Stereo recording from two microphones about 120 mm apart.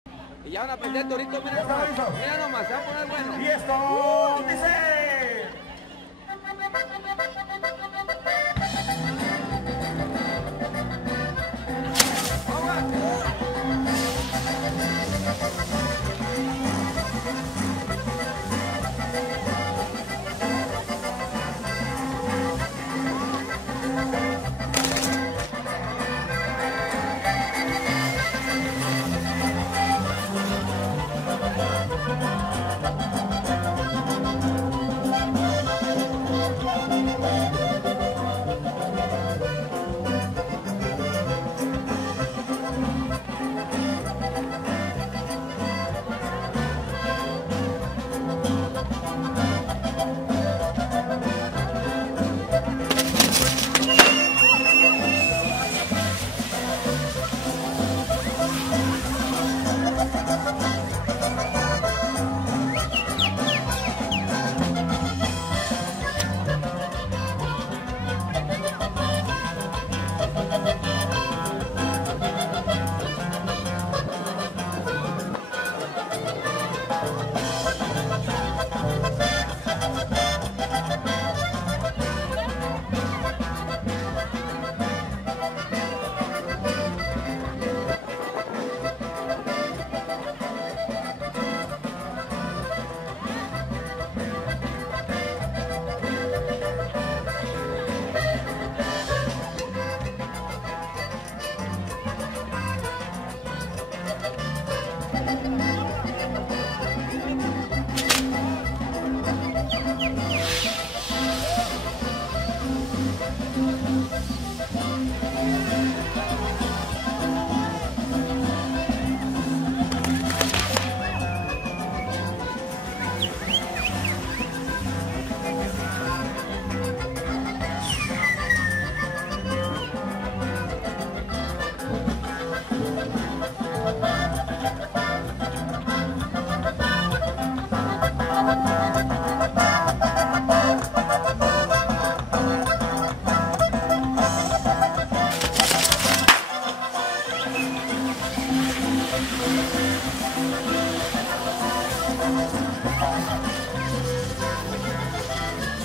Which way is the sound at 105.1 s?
40° left (ahead or behind).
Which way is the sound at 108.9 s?
40° left (ahead or behind).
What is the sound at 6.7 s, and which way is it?
Music, 45° left (ahead or behind).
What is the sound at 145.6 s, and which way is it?
Music, centre (ahead or behind).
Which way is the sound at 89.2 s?
10° right (ahead or behind).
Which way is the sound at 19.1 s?
15° left (ahead or behind).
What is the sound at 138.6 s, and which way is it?
Music, 15° right (ahead or behind).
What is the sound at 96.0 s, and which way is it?
Music, 10° right (ahead or behind).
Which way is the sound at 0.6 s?
40° left (ahead or behind).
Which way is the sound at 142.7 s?
50° right (ahead or behind).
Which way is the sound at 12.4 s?
35° left (ahead or behind).